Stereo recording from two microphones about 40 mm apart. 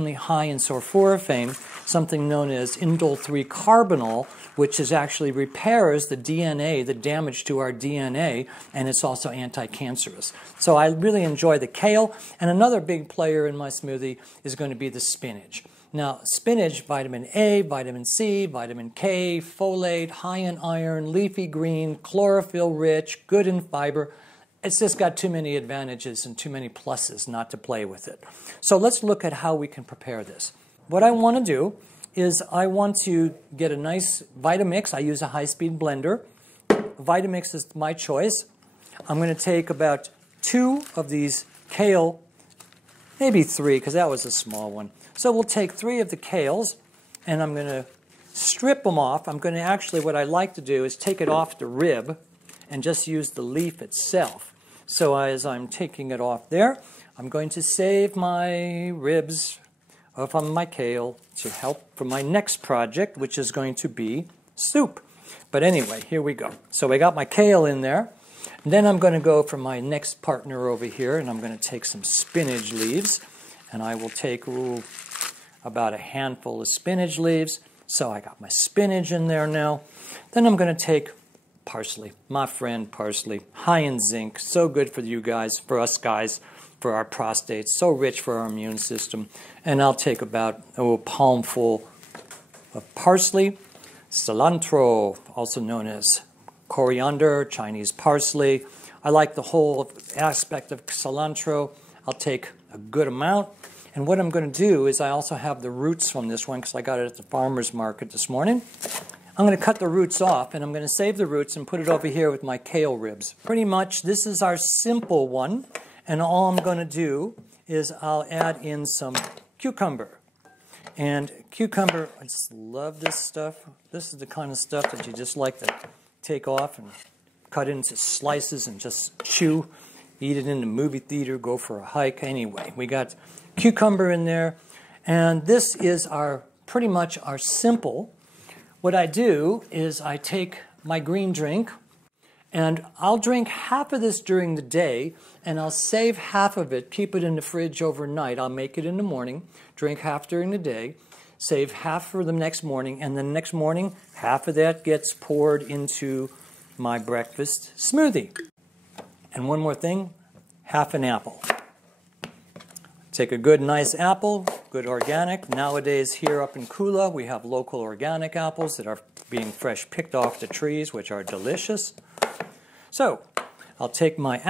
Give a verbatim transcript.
high in sulforaphane, something known as indole three carbonyl, which is actually repairs the D N A, the damage to our D N A, and it's also anti-cancerous. So I really enjoy the kale, and another big player in my smoothie is going to be the spinach. Now, spinach, vitamin A, vitamin C, vitamin K, folate, high in iron, leafy green, chlorophyll rich, good in fiber. It's just got too many advantages and too many pluses not to play with it. So let's look at how we can prepare this. What I want to do is I want to get a nice Vitamix. I use a high-speed blender. Vitamix is my choice. I'm going to take about two of these kale, maybe three, because that was a small one. So we'll take three of the kales, and I'm going to strip them off. I'm going to actually, what I like to do is take it off the rib and just use the leaf itself. So as I'm taking it off there, I'm going to save my ribs from my kale to help for my next project, which is going to be soup. But anyway, here we go. So I got my kale in there. And then I'm going to go for my next partner over here, and I'm going to take some spinach leaves. And I will take ooh, about a handful of spinach leaves. So I got my spinach in there now. Then I'm going to take parsley, my friend parsley, high in zinc, so good for you guys, for us guys, for our prostates, so rich for our immune system. And I'll take about oh, a palmful of parsley, cilantro, also known as coriander, Chinese parsley. I like the whole aspect of cilantro. I'll take a good amount. And what I'm going to do is I also have the roots from this one because I got it at the farmer's market this morning. I'm going to cut the roots off, and I'm going to save the roots and put it over here with my kale ribs. Pretty much this is our simple one, and all I'm going to do is I'll add in some cucumber. And cucumber, I just love this stuff. This is the kind of stuff that you just like to take off and cut into slices and just chew. Eat it in the movie theater, go for a hike. Anyway, we got cucumber in there, and this is our pretty much our simple. What I do is I take my green drink, and I'll drink half of this during the day, and I'll save half of it, keep it in the fridge overnight. I'll make it in the morning, drink half during the day, save half for the next morning, and the next morning, half of that gets poured into my breakfast smoothie. And one more thing, half an apple. Take a good, nice apple, good organic. Nowadays here up in Kula, we have local organic apples that are being fresh picked off the trees, which are delicious. So, I'll take my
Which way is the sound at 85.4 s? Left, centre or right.
Right.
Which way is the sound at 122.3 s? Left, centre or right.
Right.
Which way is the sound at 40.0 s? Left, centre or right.
Right.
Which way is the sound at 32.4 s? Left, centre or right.
Right.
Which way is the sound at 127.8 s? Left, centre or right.
Left.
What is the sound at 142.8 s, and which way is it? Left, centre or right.
Speech, right.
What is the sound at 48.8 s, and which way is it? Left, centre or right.
Speech, right.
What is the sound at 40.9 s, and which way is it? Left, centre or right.
Speech, right.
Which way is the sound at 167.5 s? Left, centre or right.
Right.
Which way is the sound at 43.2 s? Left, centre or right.
Right.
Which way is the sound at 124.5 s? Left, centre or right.
Right.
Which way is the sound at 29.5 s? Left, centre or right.
Right.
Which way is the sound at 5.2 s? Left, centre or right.
Right.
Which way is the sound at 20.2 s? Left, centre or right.
Right.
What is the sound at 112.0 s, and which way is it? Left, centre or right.
Speech, right.